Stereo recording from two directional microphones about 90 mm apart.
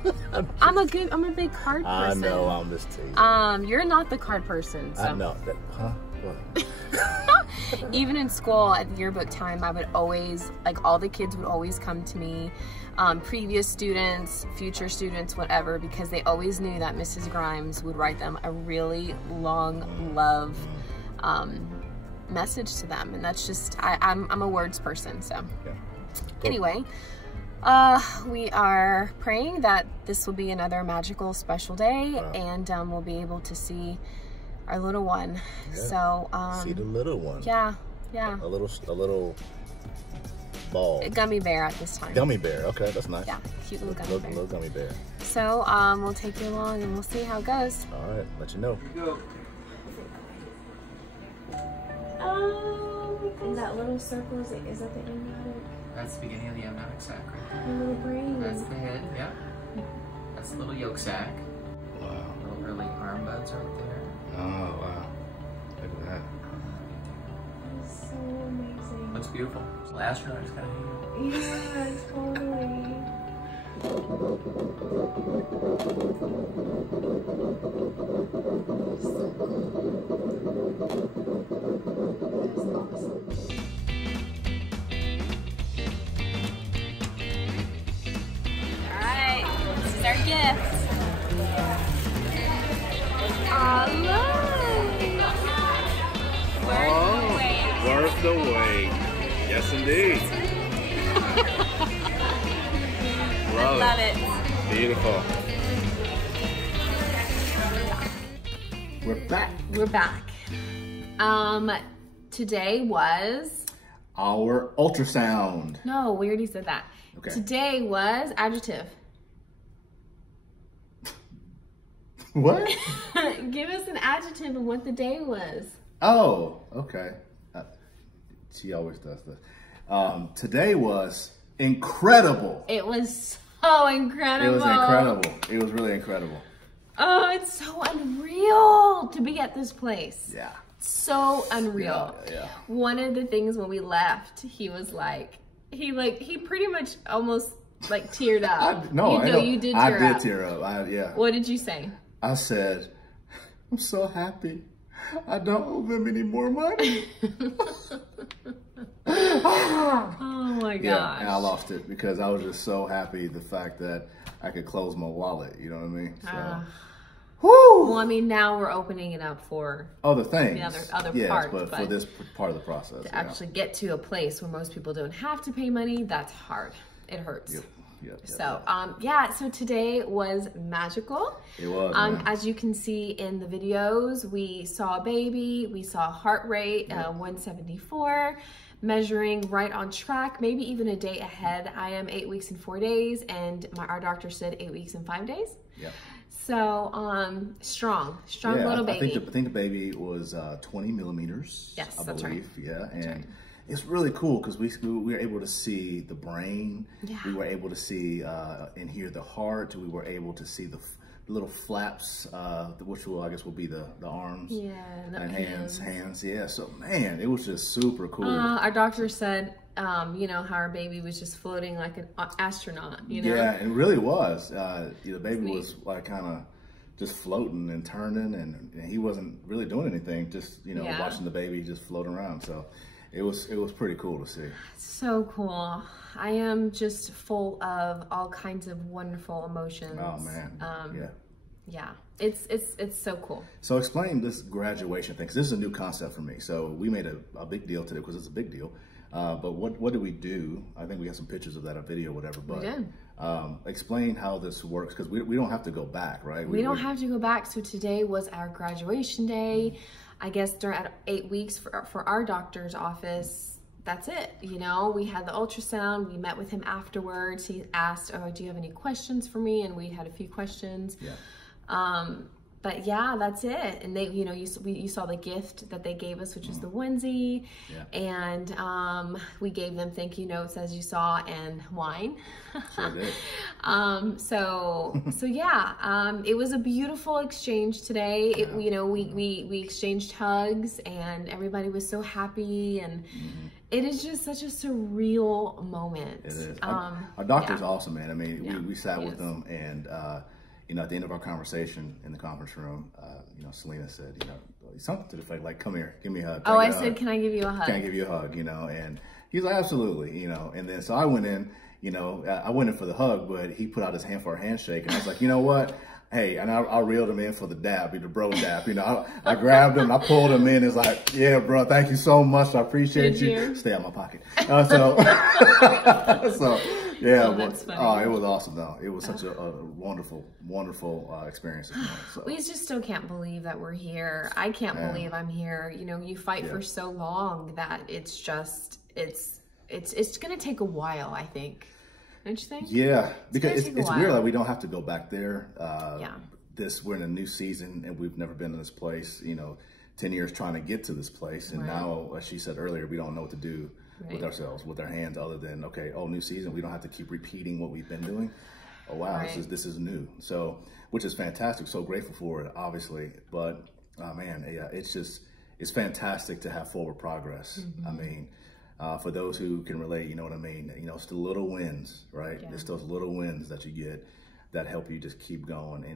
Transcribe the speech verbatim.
I'm, I'm a good. I'm a big card person. I know. I'm just teasing. Um, you're not the card person. So. I know that. Huh? What? Even in school at yearbook time, I would always, like, all the kids would always come to me, um, previous students, future students, whatever, because they always knew that Missus Grimes would write them a really long love um, message to them. And that's just, I, I'm, I'm a words person, so. Yeah. Cool. Anyway, uh, we are praying that this will be another magical, special day, wow. and um, we'll be able to see our little one. Yeah. So um, see the little one. Yeah, yeah. A little, a little ball. A gummy bear at this time. Gummy bear. Okay, that's nice. Yeah, cute little gummy little, bear. Little gummy bear. So um, we'll take you along and we'll see how it goes. All right, let you know. Go. Oh, and that little circle is, is that the amniotic? That's the beginning of the amniotic sac, right? The little brain. That's the head. Yeah. That's the little yolk sac. Wow. Little early arm buds right there. Oh, wow. Look at that. That's so amazing. Looks beautiful. So the astronaut is kind of here. Yeah, totally. So cool. That's awesome. Alright, this is our gift. Oh, worth the wait. Yes, indeed. Love, love it. it. Beautiful. We're back. We're back. Um, today was our ultrasound. No, we already said that. Okay. Today was adjective. What? Give us an adjective of what the day was. Oh, okay. Uh, she always does this. Um, today was incredible. It was so incredible. It was incredible. It was really incredible. Oh, it's so unreal to be at this place. Yeah. So unreal. Yeah, yeah. One of the things when we left, he was like, he like, he pretty much almost like teared up. I, no, you, I know, you did tear I did up. tear up. I, yeah. What did you say? I said, I'm so happy. I don't owe them any more money. Oh my gosh. Yeah, and I lost it because I was just so happy the fact that I could close my wallet, you know what I mean? So, uh, whoo! Well, I mean, now we're opening it up for other things. The other, other yes, parts. But, but for this part of the process. To yeah. actually get to a place where most people don't have to pay money, that's hard. It hurts. Yep. Yep, yep, so yep. um yeah so today was magical. It was um man. As you can see in the videos, we saw a baby, we saw heart rate yep. uh, one seventy-four, measuring right on track, maybe even a day ahead. I am eight weeks and four days and my our doctor said eight weeks and five days. Yep. So, um, strong, strong yeah, little baby. I think the, I think the baby was uh, twenty millimeters. Yes, I that's believe. Right. Yeah, and right. It's really cool because we, we were able to see the brain. Yeah. We were able to see uh, and hear the heart. We were able to see the little flaps, uh, which will, I guess, will be the, the arms. Yeah, and, and hands. hands. Hands, yeah. So, man, it was just super cool. Uh, our doctor said, um, you know, how our baby was just floating like an astronaut, you know? Yeah, it really was. Uh, the baby was like kind of just floating and turning, and, and he wasn't really doing anything, just, you know, yeah. watching the baby just float around. So it was, it was pretty cool to see. So cool. I am just full of all kinds of wonderful emotions. Oh man, um, yeah. Yeah, it's, it's, it's so cool. So explain this graduation thing, because this is a new concept for me. So we made a, a big deal today, because it's a big deal. Uh, but what, what do we do? I think we got some pictures of that, a video, whatever. But we did. Um, explain how this works, because we, we don't have to go back, right? We, we don't have to go back. So today was our graduation day. I guess during eight weeks for, for our doctor's office, that's it. You know, we had the ultrasound, we met with him afterwards. He asked, oh, do you have any questions for me? And we had a few questions. Yeah. Um, but yeah, that's it. And they, you know, you, we, you saw the gift that they gave us, which was the onesie. Yeah. And um, we gave them thank you notes, as you saw, and wine. Sure did. um, so, so yeah, um, it was a beautiful exchange today. It, yeah. You know, we, we, we exchanged hugs, and everybody was so happy, and mm-hmm. it is just such a surreal moment. It is. Um, our, our doctor's yeah. awesome, man. I mean, yeah. we, we sat he with is. them, and, uh, you know, at the end of our conversation in the conference room, uh, you know, Selena said, you know, something to the effect like, come here, give me a hug. Oh, I said, hug. Can I give you a hug? Can I give you a hug, you know? And he's like, absolutely, you know. And then, so I went in, you know, I went in for the hug, but he put out his hand for a handshake. And I was like, you know what? Hey, and I, I reeled him in for the dab, the bro dab. You know, I, I grabbed him, I pulled him in. It's like, yeah, bro, thank you so much. I appreciate you. you. Stay out of my pocket. Uh, so, so yeah, oh, that's funny. Oh, it was awesome though. It was such a, a wonderful, wonderful uh, experience. So. We just still can't believe that we're here. I can't yeah. believe I'm here. You know, you fight yeah. for so long that it's just, it's, it's, it's going to take a while, I think. Don't you think? Yeah, because it's, it's weird. Like we don't have to go back there. Uh, yeah. This we're in a new season, and we've never been in this place. You know, ten years trying to get to this place, and right. now, as she said earlier, we don't know what to do right. with ourselves, with our hands, other than okay, oh, new season. We don't have to keep repeating what we've been doing. Oh wow, right. this is this is new. So, which is fantastic. So grateful for it, obviously. But oh man, yeah, it's just it's fantastic to have forward progress. Mm-hmm. I mean. Uh, for those who can relate, you know what I mean? You know, it's the little wins, right? Yeah. It's those little wins that you get that help you just keep going. And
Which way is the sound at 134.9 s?
50° left (ahead or behind).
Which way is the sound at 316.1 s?
40° left (ahead or behind).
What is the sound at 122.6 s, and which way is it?
Speech, 5° left (ahead or behind).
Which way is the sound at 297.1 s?
35° left (ahead or behind).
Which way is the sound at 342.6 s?
40° left (ahead or behind).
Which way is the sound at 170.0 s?
35° left (ahead or behind).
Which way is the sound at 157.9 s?
5° right (ahead or behind).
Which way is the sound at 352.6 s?
40° left (ahead or behind).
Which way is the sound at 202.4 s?
45° left (ahead or behind).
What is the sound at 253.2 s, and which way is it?
Speech, 35° left (ahead or behind).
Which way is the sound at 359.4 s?
40° left (ahead or behind).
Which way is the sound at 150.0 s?
40° left (ahead or behind).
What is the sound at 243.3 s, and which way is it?
Speech, 40° left (ahead or behind).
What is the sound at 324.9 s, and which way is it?
A man's voice, 50° left (ahead or behind).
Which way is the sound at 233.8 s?
30° left (ahead or behind).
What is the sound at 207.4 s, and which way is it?
Speech, 40° left (ahead or behind).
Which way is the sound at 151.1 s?
10° right (ahead or behind).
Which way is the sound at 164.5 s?
40° left (ahead or behind).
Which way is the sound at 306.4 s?
5° right (ahead or behind).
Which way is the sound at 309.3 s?
45° left (ahead or behind).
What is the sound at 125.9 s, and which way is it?
A man's voice, 35° left (ahead or behind).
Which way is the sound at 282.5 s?
5° right (ahead or behind).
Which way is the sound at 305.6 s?
40° left (ahead or behind).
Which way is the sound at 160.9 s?
10° right (ahead or behind).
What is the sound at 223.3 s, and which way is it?
Speech, 45° left (ahead or behind).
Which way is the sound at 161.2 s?
40° left (ahead or behind).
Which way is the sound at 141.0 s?
5° right (ahead or behind).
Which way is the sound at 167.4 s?
40° left (ahead or behind).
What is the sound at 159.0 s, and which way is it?
Speech, 40° left (ahead or behind).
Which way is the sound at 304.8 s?
35° left (ahead or behind).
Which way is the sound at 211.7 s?
40° left (ahead or behind).